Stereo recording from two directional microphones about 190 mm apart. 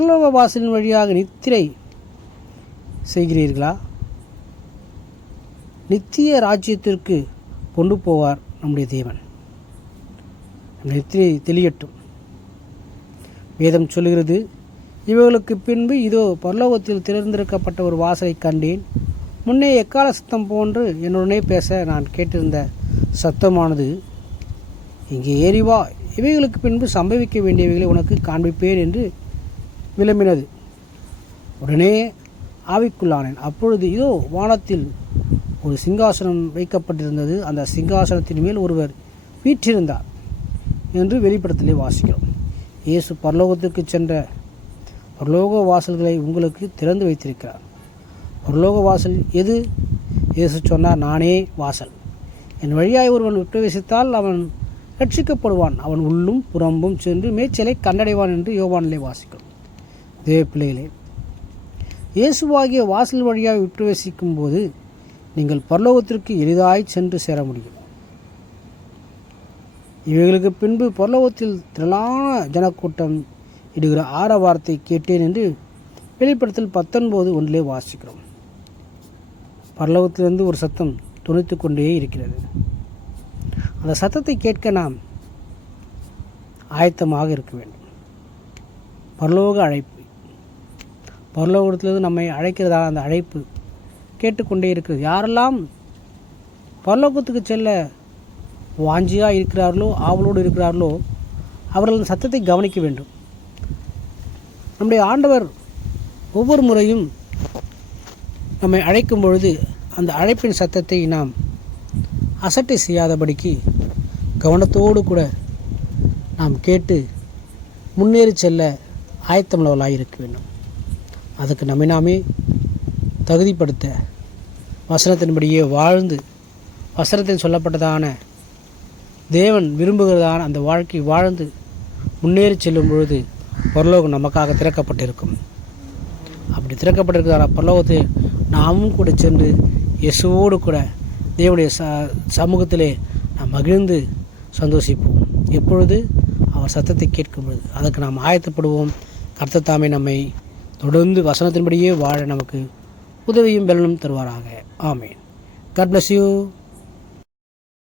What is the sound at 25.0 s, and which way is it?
Speech, 15° left (ahead or behind).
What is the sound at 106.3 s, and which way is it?
Speech, 35° left (ahead or behind).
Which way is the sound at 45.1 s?
15° left (ahead or behind).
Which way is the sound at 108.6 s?
35° left (ahead or behind).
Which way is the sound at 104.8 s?
15° left (ahead or behind).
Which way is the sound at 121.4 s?
35° left (ahead or behind).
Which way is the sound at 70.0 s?
15° left (ahead or behind).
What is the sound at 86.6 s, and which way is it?
Speech, 15° left (ahead or behind).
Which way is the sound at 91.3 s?
10° left (ahead or behind).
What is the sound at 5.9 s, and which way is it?
Speech, 15° left (ahead or behind).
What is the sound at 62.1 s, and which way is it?
Speech, 15° left (ahead or behind).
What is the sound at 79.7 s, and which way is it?
Speech, 15° left (ahead or behind).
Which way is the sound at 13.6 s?
15° left (ahead or behind).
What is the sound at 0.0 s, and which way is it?
Speech, 10° left (ahead or behind).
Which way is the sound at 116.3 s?
30° left (ahead or behind).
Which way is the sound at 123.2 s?
30° left (ahead or behind).